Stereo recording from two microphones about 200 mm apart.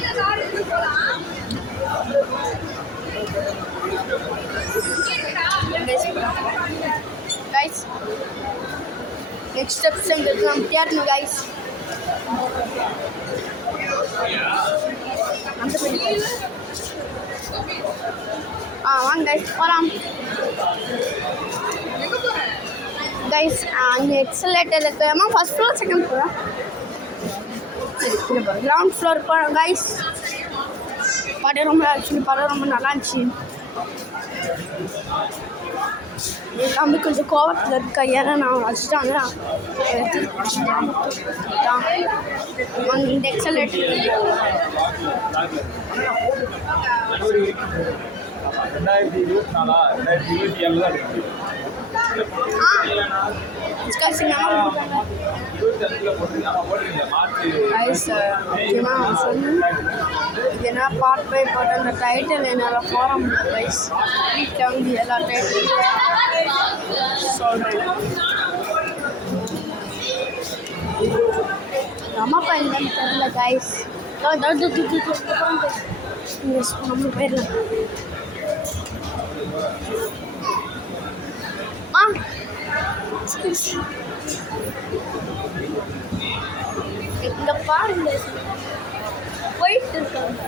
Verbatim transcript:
guys next step से हम तैयार ना गाइस ஆ வாங்க கைஸ் போகலாம் கைஸ் அங்கே escalator இருக்கிறமா first floor second Flora சரி கிரவுண்ட் ஃப்ளோர் போகிறோம் கைஸ் பாட்டு ரொம்ப ஆக்சுவலி படம் ரொம்ப நல்லா இருந்துச்சு என் தம்பி கொஞ்சம் கோவத்தில் இருக்கா ஏன்னா நான் வச்சுட்டாங்க இந்த எக்ஸலேட்டர் ரெண்டாயிரத்தி இருபத்தி நாலா ரெண்டாயிரத்தி இருபத்தி ஏழு தான் இருக்குது ஏன்னா பார்ட் பை பார்ட் அந்த டைட்டில் என்னால் போட முடியல கைஸ் வீட்டில் வந்து எல்லா டைட்டில் சொல்கிறேன் அம்மா பையன் தெரியல கைஸ் நம்ம போயிடலாம் ஆ இந்த பாருங்க போயிட்டு இருக்காங்க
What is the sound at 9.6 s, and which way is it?
A woman's voice, 15° right (ahead or behind).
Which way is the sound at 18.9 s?
15° right (ahead or behind).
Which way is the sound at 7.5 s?
5° right (ahead or behind).